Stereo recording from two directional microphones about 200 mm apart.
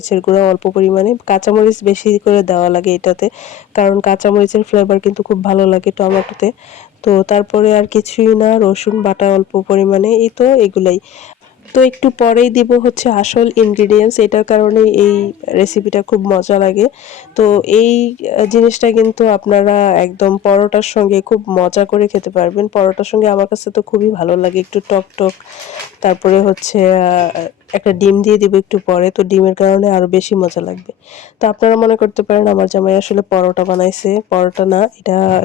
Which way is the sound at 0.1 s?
30° left (ahead or behind).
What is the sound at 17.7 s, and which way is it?
Speech, 35° left (ahead or behind).